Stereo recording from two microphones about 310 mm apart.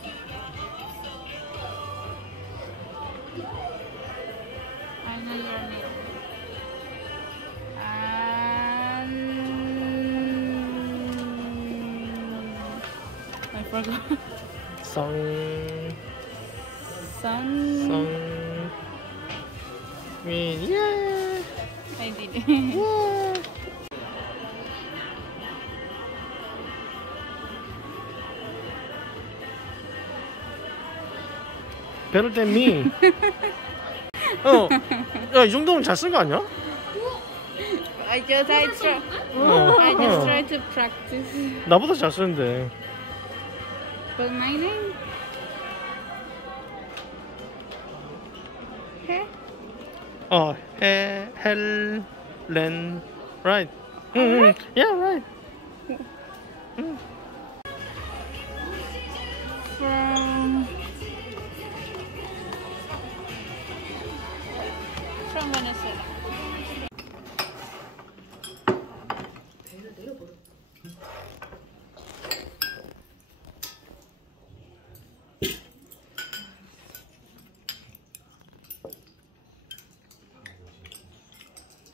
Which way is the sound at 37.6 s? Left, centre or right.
Right.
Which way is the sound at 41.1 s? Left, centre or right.
Right.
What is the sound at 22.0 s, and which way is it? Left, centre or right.
Music, right.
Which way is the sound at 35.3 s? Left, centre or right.
Centre.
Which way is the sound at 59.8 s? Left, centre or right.
Right.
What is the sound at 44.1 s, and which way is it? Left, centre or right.
A woman's voice, right.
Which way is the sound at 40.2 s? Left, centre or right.
Right.